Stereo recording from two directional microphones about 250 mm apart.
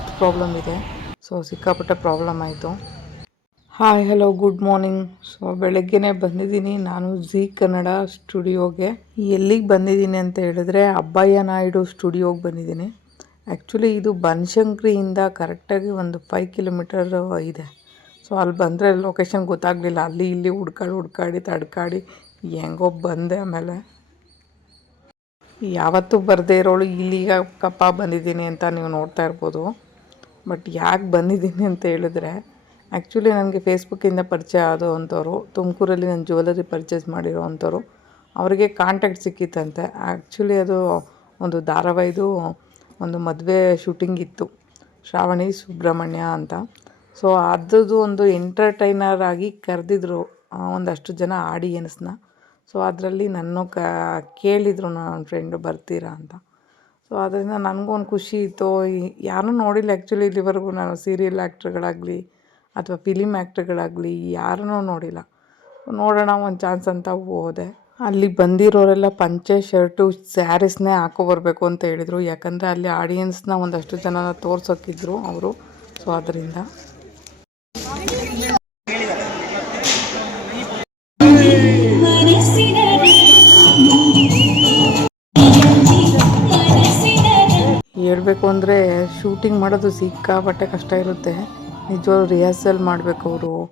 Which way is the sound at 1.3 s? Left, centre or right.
Centre.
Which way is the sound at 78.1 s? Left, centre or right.
Right.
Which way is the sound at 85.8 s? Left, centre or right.
Right.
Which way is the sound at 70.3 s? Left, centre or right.
Centre.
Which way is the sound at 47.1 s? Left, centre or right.
Centre.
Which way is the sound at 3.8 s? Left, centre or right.
Centre.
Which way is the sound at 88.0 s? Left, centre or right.
Centre.